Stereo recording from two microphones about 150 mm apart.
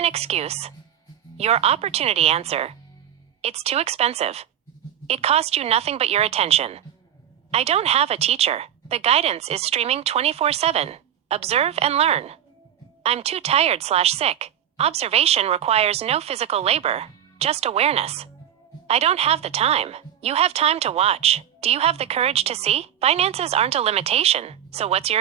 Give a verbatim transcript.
An excuse. Your opportunity answer. It's too expensive. It cost you nothing but your attention. I don't have a teacher. The guidance is streaming twenty-four seven. Observe and learn. I'm too tired slash sick. Observation requires no physical labor, just awareness. I don't have the time. You have time to watch. Do you have the courage to see? Finances aren't a limitation, so what's your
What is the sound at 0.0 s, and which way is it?
A woman's voice, 45° right (ahead or behind).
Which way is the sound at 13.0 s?
45° right (ahead or behind).